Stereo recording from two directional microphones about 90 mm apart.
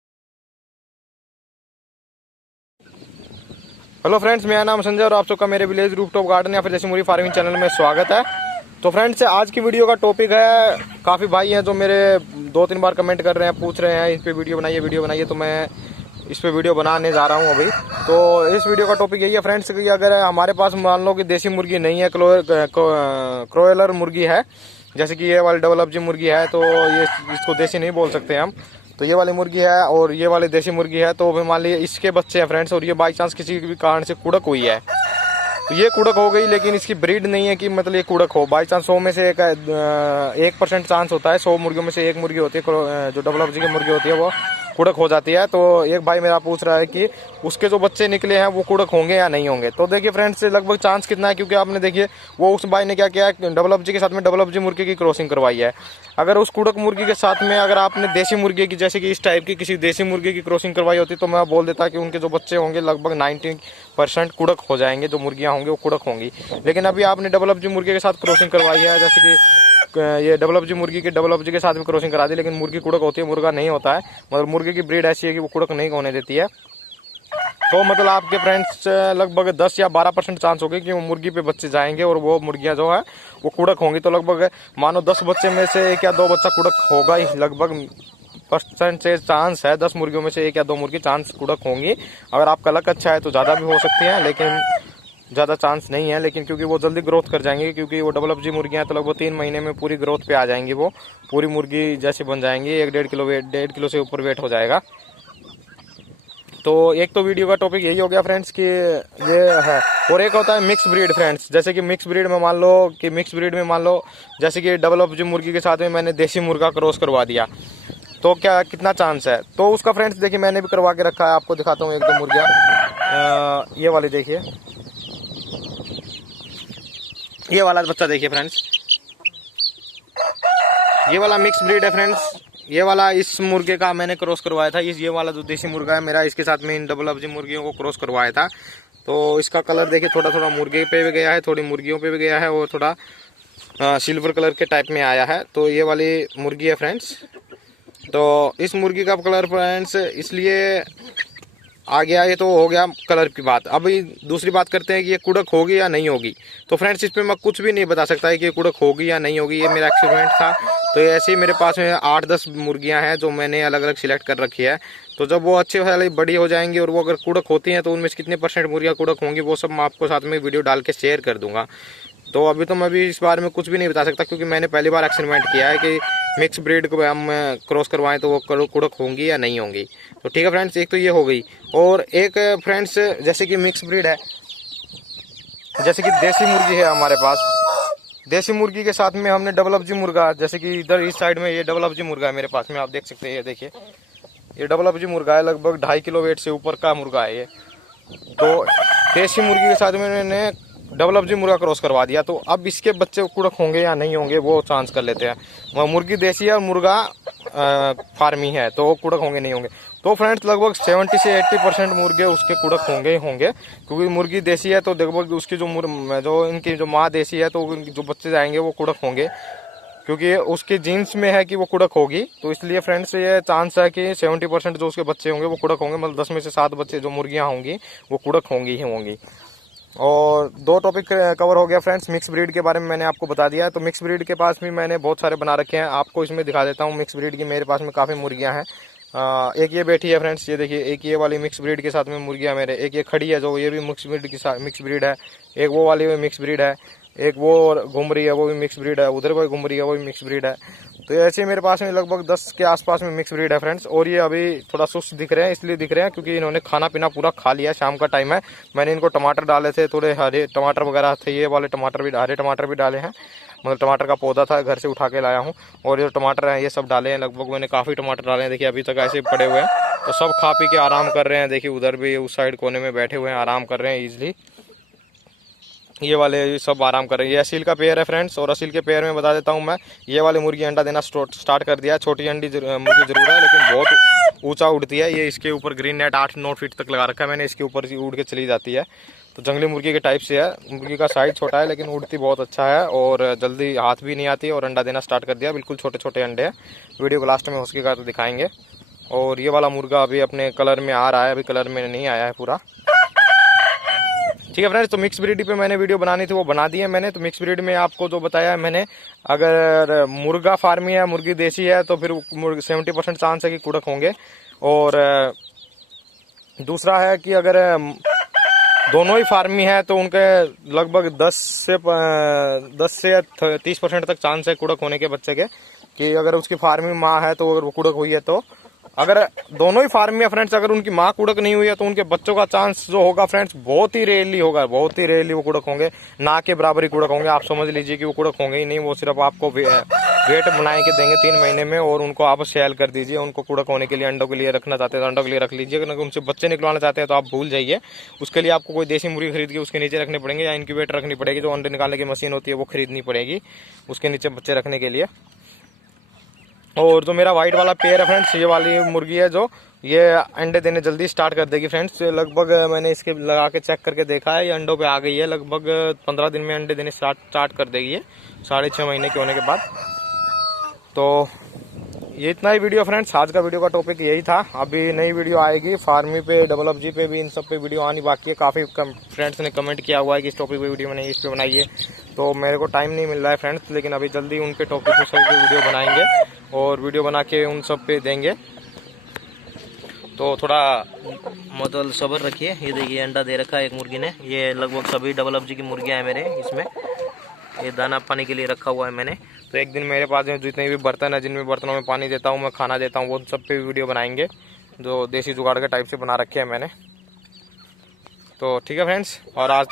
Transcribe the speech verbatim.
Hello friends, मेरा नाम संजय और आप सबका मेरे विलेज रूफटॉप गार्डन या फिर जैसी मुरी फार्मिंग चैनल में स्वागत है। तो फ्रेंड्स, आज की वीडियो का टॉपिक है, काफ़ी भाई हैं जो मेरे दो तीन बार कमेंट कर रहे हैं, पूछ रहे हैं इस पे वीडियो बनाइए वीडियो बनाइए तो मैं इस पे वीडियो बनाने जा रहा हूं अभी। तो इस वीडियो का टॉपिक यही है फ्रेंड्स कि अगर हमारे पास मान लो कि देसी मुर्गी नहीं है, क्रोयलर मुर्गी है, जैसे कि ये वाली डबल अब्जी मुर्गी है, तो ये इसको देसी नहीं बोल सकते हम, तो ये वाली मुर्गी है और ये वाली देसी मुर्गी है। तो मान लीजिए इसके बच्चे हैं फ्रेंड्स, और ये बाई चांस किसी भी कारण से कुड़क हुई है, तो ये कुड़क हो गई, लेकिन इसकी ब्रीड नहीं है कि मतलब ये कुड़क हो। बाई चांस सौ में से एक एक परसेंट चांस होता है, सौ मुर्गियों में से एक मुर्गी होती है जो डबल अब्जी की मुर्गी होती है वो कुड़क हो जाती है। तो एक भाई मेरा पूछ रहा है कि उसके जो बच्चे निकले हैं वो कुड़क होंगे या नहीं होंगे। तो देखिए फ्रेंड्स, लगभग चांस कितना है, क्योंकि आपने देखिए वो उस भाई ने क्या किया है, डबल अब्जी के साथ में डबल अब्जी मुर्गी की क्रॉसिंग करवाई है। अगर उस कुड़क मुर्गी के साथ में अगर आपने देसी मुर्गी की, जैसे कि इस टाइप की किसी देसी मुर्गी की क्रॉसिंग करवाई होती, तो मैं बोल देता कि उनके जो बच्चे होंगे लगभग नाइन्टी परसेंट कुड़क हो जाएंगे, जो मुर्गियाँ होंगी वो कुड़क होंगी। लेकिन अभी आपने डबल अब्जी मुर्गी के साथ क्रॉसिंग करवाई है, जैसे कि ये डबल अब्जी मुर्गी के डबल अब्जी के साथ में क्रॉसिंग करा दी, लेकिन मुर्गी कुड़क होती है, मुर्गा नहीं होता है। मतलब मुर्गी की ब्रीड ऐसी है कि वो कुड़क नहीं होने देती है। तो मतलब आपके फ्रेंड्स लगभग दस या बारह परसेंट चांस हो गए कि वो मुर्गी पे बच्चे जाएंगे और वो मुर्गियां जो है वो कुड़क होंगी। तो लगभग मानो दस बच्चे में से एक या दो बच्चा कुड़क होगा ही, लगभग परसेंट से चांस है, दस मुर्गियों में से एक या दो मुर्गी चांस कुड़क होंगी। अगर आपका लक अच्छा है तो ज़्यादा भी हो सकती है, लेकिन ज़्यादा चांस नहीं है। लेकिन क्योंकि वो जल्दी ग्रोथ कर जाएंगे, क्योंकि वो डबल अब्जी मुर्गियाँ तो लगभग तीन महीने में पूरी ग्रोथ पे आ जाएंगी, वो पूरी मुर्गी जैसे बन जाएंगी, एक डेढ़ किलो वेट डेढ़ किलो से ऊपर वेट हो जाएगा। तो एक तो वीडियो का टॉपिक यही हो गया फ्रेंड्स कि ये है, और एक होता है मिक्स ब्रीड फ्रेंड्स। जैसे कि मिक्स ब्रीड में मान लो कि मिक्स ब्रीड में मान लो जैसे कि डबल अब्जी मुर्गी के साथ में मैंने देसी मुर्गा क्रॉस करवा दिया, तो क्या कितना चांस है। तो उसका फ्रेंड्स देखिए मैंने भी करवा के रखा है, आपको दिखाता हूँ एक दो मुर्गियाँ। ये वाली देखिए, ये वाला बच्चा देखिए फ्रेंड्स, ये वाला मिक्स ब्रीड है फ्रेंड्स। ये वाला इस मुर्गे का मैंने क्रॉस करवाया था, इस ये वाला जो देसी मुर्गा है मेरा, इसके साथ में इन डबल अब्जी मुर्गियों को क्रॉस करवाया था। तो इसका कलर देखिए थोड़ा थोड़ा मुर्गे पे भी गया है, थोड़ी मुर्गियों पे भी गया है, और थोड़ा आ, सिल्वर कलर के टाइप में आया है। तो ये वाली मुर्गी है फ्रेंड्स। तो इस मुर्गी का कलर फ्रेंड्स इसलिए आ गया, ये तो हो गया कलर की बात। अभी दूसरी बात करते हैं कि ये कुड़क होगी या नहीं होगी। तो फ्रेंड्स इस पे मैं कुछ भी नहीं बता सकता है कि ये कुड़क होगी या नहीं होगी, ये मेरा एक्सपेरिमेंट था। तो ऐसे ही मेरे पास में आठ दस मुर्गियां हैं जो मैंने अलग अलग सिलेक्ट कर रखी है। तो जब वो अच्छे वाली बड़ी हो जाएंगी और वो अगर कुड़क होती हैं तो उनमें से कितने परसेंट मुर्गियाँ कुड़क होंगी वो सब मैं आपको साथ में वीडियो डाल के शेयर कर दूंगा। तो अभी तो मैं भी इस बारे में कुछ भी नहीं बता सकता, क्योंकि मैंने पहली बार एक्सपेरिमेंट किया है कि मिक्स ब्रीड को हम क्रॉस करवाएं तो वो कुड़क होंगी या नहीं होंगी। तो ठीक है फ्रेंड्स, एक तो ये हो गई। और एक फ्रेंड्स जैसे कि मिक्स ब्रीड है, जैसे कि देसी मुर्गी है हमारे पास, देसी मुर्गी के साथ में हमने डबल अब्जी मुर्गा, जैसे कि इधर इस साइड में ये डबल अब्जी मुर्गा है मेरे पास में, आप देख सकते हैं, ये देखिए ये डबल अब्जी मुर्गा है, लगभग ढाई किलो वेट से ऊपर का मुर्गा है ये। तो देसी मुर्गी के साथ में मैंने डबल अब्जी मुर्गा क्रॉस करवा दिया। तो अब इसके बच्चे कुड़क होंगे या नहीं होंगे वो चांस कर लेते हैं। मुर्गी देसी है और मुर्गा फार्मी है, तो कुड़क होंगे नहीं होंगे। तो फ्रेंड्स लगभग सत्तर से अस्सी परसेंट मुर्गे उसके कुड़क होंगे ही होंगे, क्योंकि मुर्गी देसी है तो लगभग उसकी जो जो इनकी जो माँ देसी है तो जो बच्चे जाएंगे वो कुड़क होंगे। क्योंकि उसके जीन्स में है कि वो कुड़क होगी, तो इसलिए फ्रेंड्स ये चांस है कि सेवेंटी परसेंट जो उसके बच्चे होंगे वो कुड़क होंगे, मतलब दस में से सात बच्चे जो मुर्गियाँ होंगी वो कुड़क होंगी ही होंगी। और दो टॉपिक कवर हो गया फ्रेंड्स। मिक्स ब्रीड के बारे में मैंने आपको बता दिया है, तो मिक्स ब्रीड के पास भी मैंने बहुत सारे बना रखे हैं, आपको इसमें दिखा देता हूँ। मिक्स ब्रीड की मेरे पास में काफ़ी मुर्गियाँ हैं। एक ये बैठी है फ्रेंड्स, ये देखिए, एक ये वाली मिक्स ब्रीड के साथ में मुर्गियाँ मेरे, एक ये खड़ी है जो ये भी मिक्स ब्रीड की साथ मिक्स ब्रीड है, एक वो वाली भी मिक्स ब्रीड है, एक वो घूम रही है वो भी मिक्स ब्रीड है, उधर कोई घूम रही है वो भी मिक्स ब्रीड है। तो ऐसे मेरे पास में लगभग दस के आसपास में मिक्स ब्रीड है फ्रेंड्स। और ये अभी थोड़ा सुस्त दिख रहे हैं, इसलिए दिख रहे हैं क्योंकि इन्होंने खाना पीना पूरा खा लिया, शाम का टाइम है। मैंने इनको टमाटर डाले थे, थोड़े हरे टमाटर वगैरह थे, ये वाले टमाटर भी हरे टमाटर भी डाले हैं, मतलब टमाटर का पौधा था घर से उठा के लाया हूँ, और ये टमाटर हैं ये सब डाले हैं। लगभग मैंने काफ़ी टमाटर डाले हैं, देखिए अभी तक ऐसे पड़े हुए हैं। तो सब खा पी के आराम कर रहे हैं। देखिए उधर भी उस साइड कोने में बैठे हुए हैं, आराम कर रहे हैं ईजिली। ये वाले ये सब आराम कर रहे हैं। ये असील का पेयर है फ्रेंड्स, और असील के पेयर में बता देता हूँ मैं, ये वाली मुर्गी अंडा देना स्टार्ट कर दिया है। छोटी अंडी मुर्गी जरूर है लेकिन बहुत ऊंचा उड़ती है। ये इसके ऊपर ग्रीन नेट आठ नौ फीट तक लगा रखा है मैंने, इसके ऊपर उड़ के चली जाती है। तो जंगली मुर्गी के टाइप से है, मुर्गी का साइज छोटा है लेकिन उड़ती बहुत अच्छा है, और जल्दी हाथ भी नहीं आती, और अंडा देना स्टार्ट कर दिया। बिल्कुल छोटे छोटे अंडे हैं, वीडियो को लास्ट में हो सकेगा तो दिखाएंगे। और ये वाला मुर्गा अभी अपने कलर में आ रहा है, अभी कलर में नहीं आया है पूरा। ठीक है फ्रेंड्स, तो मिक्स ब्रीड पे मैंने वीडियो बनानी थी वो बना दी है मैंने। तो मिक्स ब्रीड में आपको जो बताया है मैंने, अगर मुर्गा फार्मी है, मुर्गी देसी है, तो फिर सेवेंटी परसेंट चांस है कि कुड़क होंगे। और दूसरा है कि अगर दोनों ही फार्मी है तो उनके लगभग दस से दस से तीस परसेंट तक चांस है कुड़क होने के बच्चे के, कि अगर उसकी फार्मी माँ है तो अगर वो कुड़क हुई है। तो अगर दोनों ही फार्मी है फ्रेंड्स, अगर उनकी माँ कुड़क नहीं हुई है तो उनके बच्चों का चांस जो होगा फ्रेंड्स बहुत ही रेयरली होगा, बहुत ही रेयरली वो कुड़क होंगे, ना के बराबर ही कुड़क होंगे। आप समझ लीजिए कि वो कुड़क होंगे ही नहीं, वो सिर्फ आपको वेट बना के देंगे तीन महीने में, और उनको आप सेल कर दीजिए। उनको कुड़क होने के लिए अंडों के लिए रखना चाहते हैं तो अंडों के लिए रख लीजिए, अगर उनसे बच्चे निकलवाना चाहते हैं तो आप भूल जाइए। उसके लिए आपको कोई देसी मुर्गी खरीद के उसके नीचे रखने पड़ेंगे, या इंक्यूबेटर रखनी पड़ेगी, जो अंडे निकालने की मशीन होती है वो खरीदनी पड़ेगी उसके नीचे बच्चे रखने के लिए। और जो मेरा व्हाइट वाला पेयर है फ्रेंड्स, ये वाली मुर्गी है जो ये अंडे देने जल्दी स्टार्ट कर देगी फ्रेंड्स। लगभग मैंने इसके लगा के चेक करके देखा है, ये अंडों पे आ गई है, लगभग पंद्रह दिन में अंडे देने स्टार्ट स्टार्ट कर देगी, साढ़े छः महीने के होने के बाद। तो ये इतना ही वीडियो फ्रेंड्स, आज का वीडियो का टॉपिक यही था। अभी नई वीडियो आएगी फार्मी पे, डबल एफ जी पे भी, इन सब पे वीडियो आनी बाकी है। काफ़ी फ्रेंड्स ने कमेंट किया हुआ है कि इस टॉपिक पे वीडियो बनाइए, इस पे बनाइए, तो मेरे को टाइम नहीं मिल रहा है फ्रेंड्स, लेकिन अभी जल्दी उनके टॉपिक पे सब वीडियो बनाएंगे और वीडियो बना के उन सब पे देंगे। तो थोड़ा मतलब सब्र रखिए। ये देखिए अंडा दे रखा है एक मुर्गी ने, ये लगभग सभी डबल एफ जी की मुर्गियाँ हैं मेरे इसमें। ये दाना पानी के लिए रखा हुआ है मैंने, तो एक दिन मेरे पास जितने भी बर्तन है, जिनमें बर्तनों में पानी देता हूँ मैं, खाना देता हूँ, वो सब पे भी वीडियो बनाएंगे, जो देसी जुगाड़ के टाइप से बना रखे हैं मैंने। तो ठीक है फ्रेंड्स, और आज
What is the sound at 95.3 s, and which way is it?
A man's voice, 20° right (ahead or behind).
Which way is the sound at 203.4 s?
15° left (ahead or behind).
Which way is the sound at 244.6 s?
20° right (ahead or behind).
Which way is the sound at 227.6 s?
15° right (ahead or behind).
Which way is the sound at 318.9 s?
15° right (ahead or behind).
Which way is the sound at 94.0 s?
35° left (ahead or behind).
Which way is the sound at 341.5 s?
20° right (ahead or behind).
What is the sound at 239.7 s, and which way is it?
Speech, 20° right (ahead or behind).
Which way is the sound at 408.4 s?
10° right (ahead or behind).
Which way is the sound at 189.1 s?
35° right (ahead or behind).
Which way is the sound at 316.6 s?
35° right (ahead or behind).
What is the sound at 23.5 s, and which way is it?
A man's voice, 30° right (ahead or behind).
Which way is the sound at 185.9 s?
15° right (ahead or behind).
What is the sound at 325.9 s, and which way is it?
Speech, 45° right (ahead or behind).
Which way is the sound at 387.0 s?
20° right (ahead or behind).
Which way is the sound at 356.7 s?
20° right (ahead or behind).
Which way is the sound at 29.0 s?
50° right (ahead or behind).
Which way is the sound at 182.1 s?
5° right (ahead or behind).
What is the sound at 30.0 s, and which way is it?
Speech, 20° right (ahead or behind).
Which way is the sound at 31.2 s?
5° right (ahead or behind).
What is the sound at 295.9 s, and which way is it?
A man's voice, 15° right (ahead or behind).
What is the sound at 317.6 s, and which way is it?
A man's voice, 15° right (ahead or behind).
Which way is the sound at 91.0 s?
20° right (ahead or behind).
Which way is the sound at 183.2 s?
35° right (ahead or behind).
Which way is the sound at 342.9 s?
40° right (ahead or behind).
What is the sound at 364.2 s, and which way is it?
A man's voice, 20° right (ahead or behind).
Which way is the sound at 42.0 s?
25° right (ahead or behind).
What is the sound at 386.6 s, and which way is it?
Speech, 20° right (ahead or behind).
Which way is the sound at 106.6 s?
20° right (ahead or behind).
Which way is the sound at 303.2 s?
20° left (ahead or behind).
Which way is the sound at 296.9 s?
35° right (ahead or behind).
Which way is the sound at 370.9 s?
25° right (ahead or behind).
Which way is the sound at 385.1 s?
45° left (ahead or behind).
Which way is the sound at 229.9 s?
50° right (ahead or behind).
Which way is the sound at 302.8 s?
35° left (ahead or behind).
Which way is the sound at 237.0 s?
40° right (ahead or behind).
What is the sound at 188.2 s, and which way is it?
A man's voice, 10° right (ahead or behind).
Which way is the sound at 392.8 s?
25° left (ahead or behind).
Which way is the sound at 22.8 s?
10° right (ahead or behind).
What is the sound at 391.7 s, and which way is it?
Speech, 15° left (ahead or behind).